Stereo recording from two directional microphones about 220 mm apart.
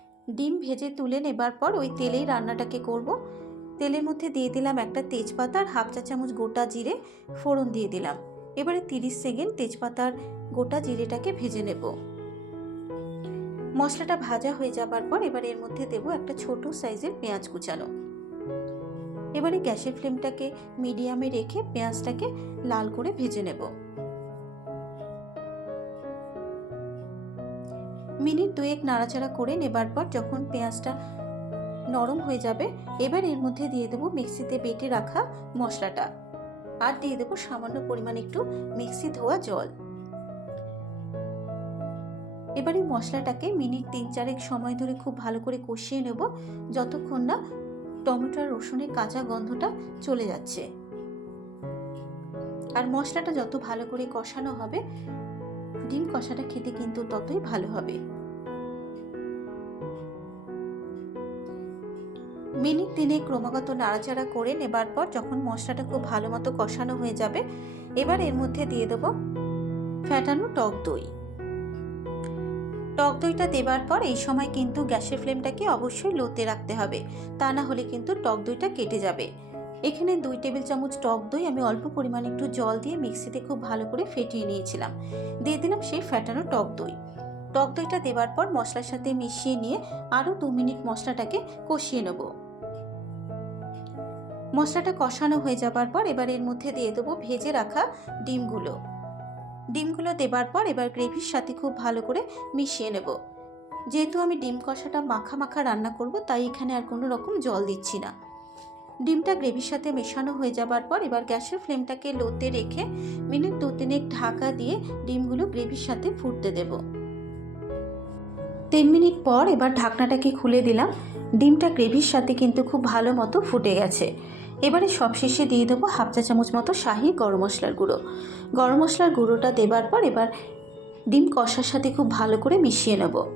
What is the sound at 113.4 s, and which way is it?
A woman's voice, 15° right (ahead or behind).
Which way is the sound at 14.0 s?
5° right (ahead or behind).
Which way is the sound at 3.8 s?
Centre (ahead or behind).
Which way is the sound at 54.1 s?
15° right (ahead or behind).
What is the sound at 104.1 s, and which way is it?
A woman's voice, 15° right (ahead or behind).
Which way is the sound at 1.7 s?
Centre (ahead or behind).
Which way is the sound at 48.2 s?
Centre (ahead or behind).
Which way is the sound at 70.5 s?
15° right (ahead or behind).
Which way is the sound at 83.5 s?
20° right (ahead or behind).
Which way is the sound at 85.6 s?
15° right (ahead or behind).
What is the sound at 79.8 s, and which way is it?
Speech, 15° right (ahead or behind).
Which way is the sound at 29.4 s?
Centre (ahead or behind).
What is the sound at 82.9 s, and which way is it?
Speech, centre (ahead or behind).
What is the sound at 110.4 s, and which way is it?
A woman's voice, 20° right (ahead or behind).